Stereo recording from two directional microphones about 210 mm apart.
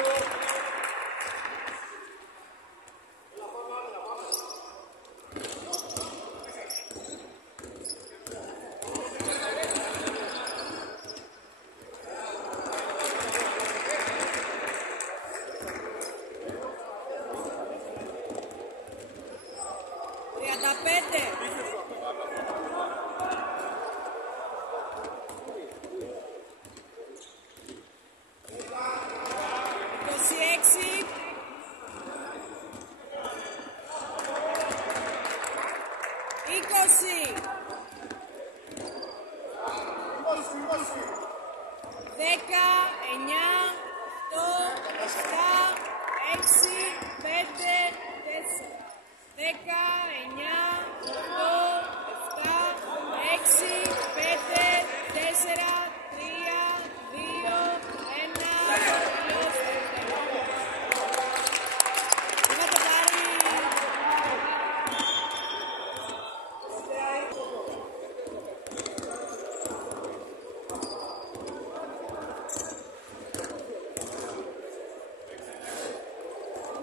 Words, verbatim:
τριάντα πέντε. είκοσι έξι. είκοσι. δέκα, εννιά, οκτώ, επτά, έξι, πέντε, τέσσερα. δέκα, εννιά, οκτώ, επτά, έξι, πέντε, τέσσερα, τρία, δύο, ένα. Είχατε πάρει...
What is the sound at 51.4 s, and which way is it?
Basketball bounce, 35° right (ahead or behind).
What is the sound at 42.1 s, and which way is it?
Speech, 30° right (ahead or behind).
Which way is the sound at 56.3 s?
35° right (ahead or behind).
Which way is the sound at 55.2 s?
35° right (ahead or behind).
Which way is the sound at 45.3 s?
30° right (ahead or behind).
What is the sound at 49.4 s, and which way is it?
Speech, 35° right (ahead or behind).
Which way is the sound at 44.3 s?
30° right (ahead or behind).